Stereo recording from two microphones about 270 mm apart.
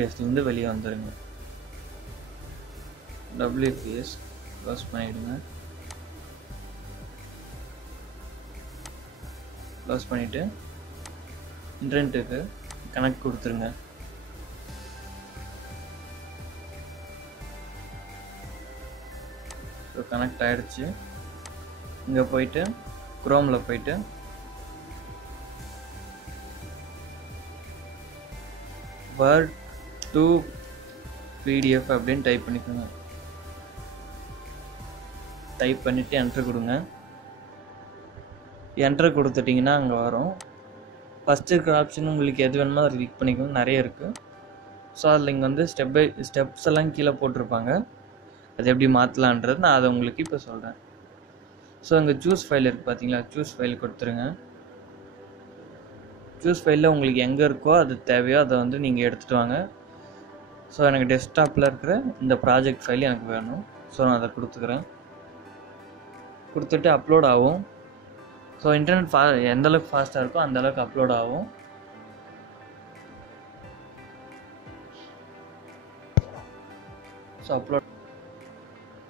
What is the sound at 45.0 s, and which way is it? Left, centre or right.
Speech, right.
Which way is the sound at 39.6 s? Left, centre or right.
Right.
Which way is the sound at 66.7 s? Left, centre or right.
Right.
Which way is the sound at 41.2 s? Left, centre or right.
Right.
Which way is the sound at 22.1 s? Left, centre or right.
Right.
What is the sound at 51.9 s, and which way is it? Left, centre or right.
Speech, right.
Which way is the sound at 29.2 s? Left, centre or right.
Right.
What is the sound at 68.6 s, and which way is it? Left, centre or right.
Speech, right.